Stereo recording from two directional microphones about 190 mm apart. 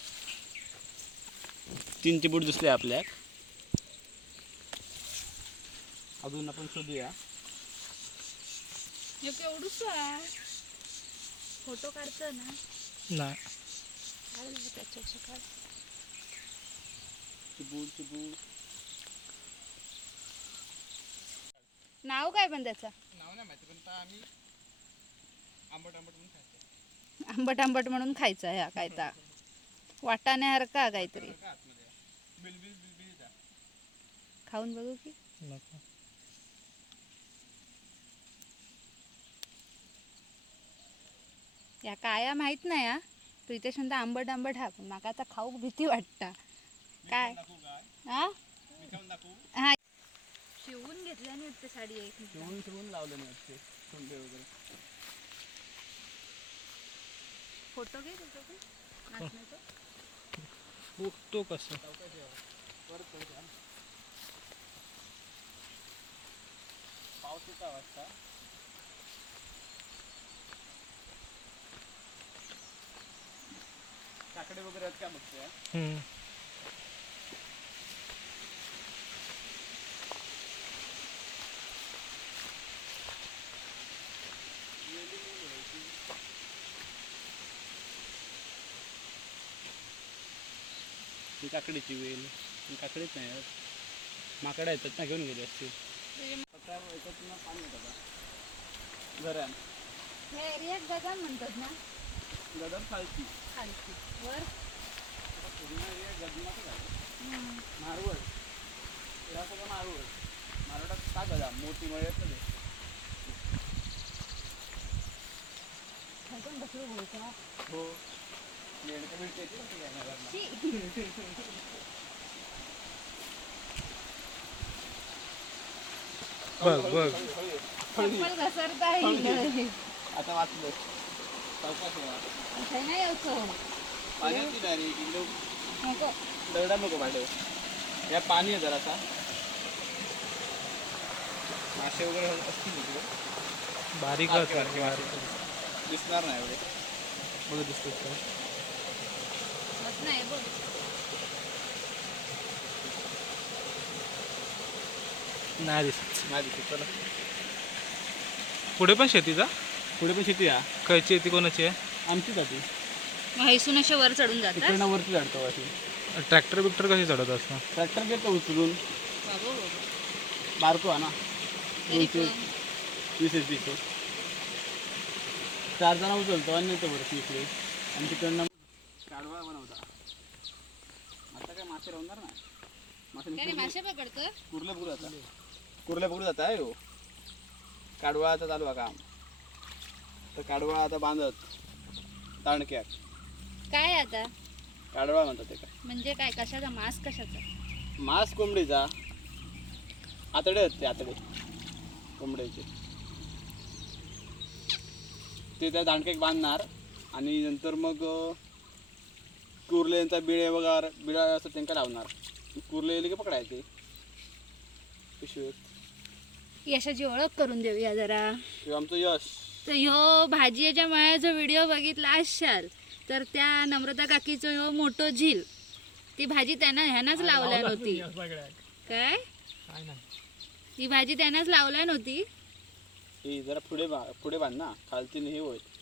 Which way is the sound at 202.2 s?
25° left (ahead or behind).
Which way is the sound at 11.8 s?
5° left (ahead or behind).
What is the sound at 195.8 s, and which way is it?
Speech, 45° right (ahead or behind).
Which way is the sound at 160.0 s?
40° left (ahead or behind).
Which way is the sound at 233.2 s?
30° left (ahead or behind).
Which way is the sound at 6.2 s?
5° right (ahead or behind).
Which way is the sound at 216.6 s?
50° right (ahead or behind).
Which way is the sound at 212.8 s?
30° left (ahead or behind).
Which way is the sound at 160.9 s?
5° right (ahead or behind).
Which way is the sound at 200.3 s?
35° left (ahead or behind).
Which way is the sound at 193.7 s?
45° right (ahead or behind).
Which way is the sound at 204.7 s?
15° right (ahead or behind).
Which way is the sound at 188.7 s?
40° left (ahead or behind).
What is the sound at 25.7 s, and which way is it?
Speech, 55° right (ahead or behind).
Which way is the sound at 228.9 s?
65° right (ahead or behind).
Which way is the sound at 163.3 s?
35° right (ahead or behind).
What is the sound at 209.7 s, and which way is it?
Speech, 30° left (ahead or behind).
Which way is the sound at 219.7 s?
60° right (ahead or behind).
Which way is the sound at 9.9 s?
20° left (ahead or behind).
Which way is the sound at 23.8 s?
55° right (ahead or behind).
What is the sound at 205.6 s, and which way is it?
Speech, 35° left (ahead or behind).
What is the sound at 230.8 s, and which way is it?
Speech, 65° right (ahead or behind).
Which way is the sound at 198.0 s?
35° left (ahead or behind).